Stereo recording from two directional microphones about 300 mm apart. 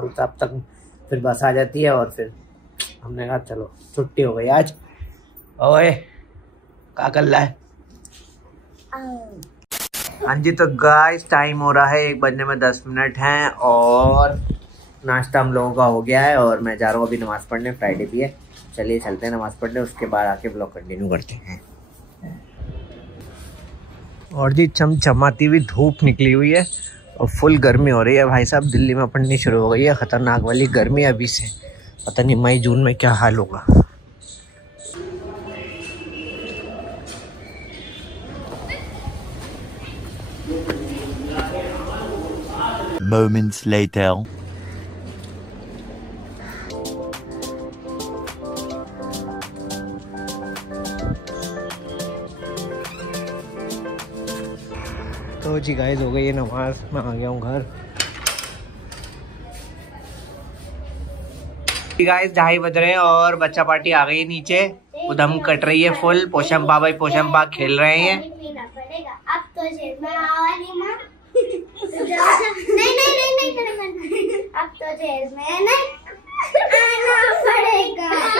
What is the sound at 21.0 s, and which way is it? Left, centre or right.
Speech, left.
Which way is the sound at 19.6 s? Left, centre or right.
Centre.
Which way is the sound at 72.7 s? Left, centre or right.
Centre.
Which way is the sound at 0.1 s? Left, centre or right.
Centre.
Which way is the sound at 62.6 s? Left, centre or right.
Centre.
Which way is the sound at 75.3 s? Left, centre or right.
Centre.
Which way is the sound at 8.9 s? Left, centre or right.
Centre.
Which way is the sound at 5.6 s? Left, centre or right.
Centre.